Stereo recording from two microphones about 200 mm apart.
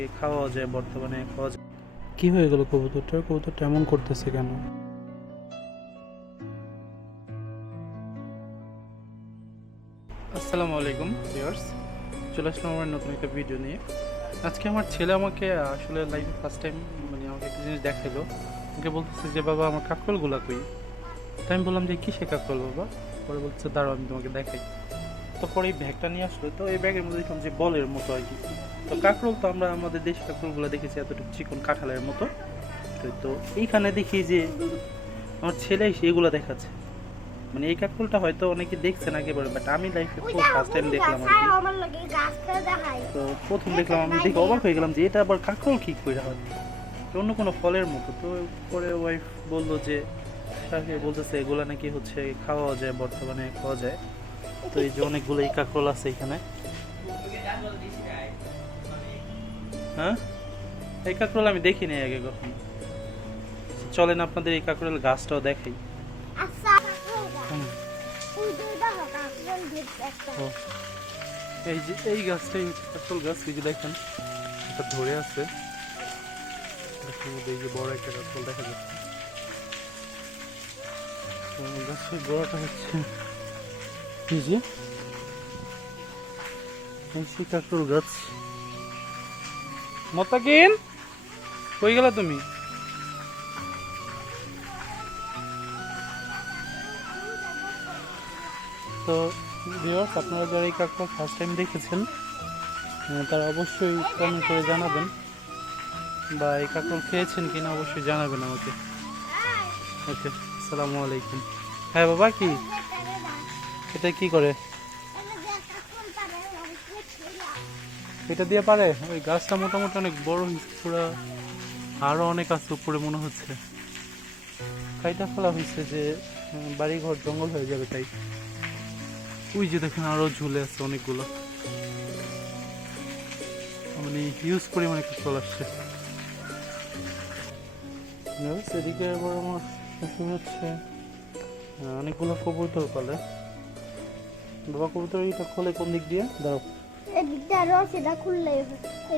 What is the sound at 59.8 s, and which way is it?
Music, centre (ahead or behind).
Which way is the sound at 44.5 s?
5° left (ahead or behind).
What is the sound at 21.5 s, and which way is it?
Speech, 10° right (ahead or behind).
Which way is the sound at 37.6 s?
5° left (ahead or behind).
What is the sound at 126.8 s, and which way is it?
Speech, 10° right (ahead or behind).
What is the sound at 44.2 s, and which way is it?
Speech, 20° left (ahead or behind).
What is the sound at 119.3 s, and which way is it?
Speech, 5° right (ahead or behind).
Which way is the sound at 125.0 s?
10° right (ahead or behind).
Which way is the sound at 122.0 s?
5° right (ahead or behind).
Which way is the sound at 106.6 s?
Centre (ahead or behind).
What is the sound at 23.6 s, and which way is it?
Speech, 15° right (ahead or behind).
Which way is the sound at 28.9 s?
Centre (ahead or behind).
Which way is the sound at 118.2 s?
15° right (ahead or behind).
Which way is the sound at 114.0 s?
5° right (ahead or behind).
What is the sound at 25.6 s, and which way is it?
Speech, 15° left (ahead or behind).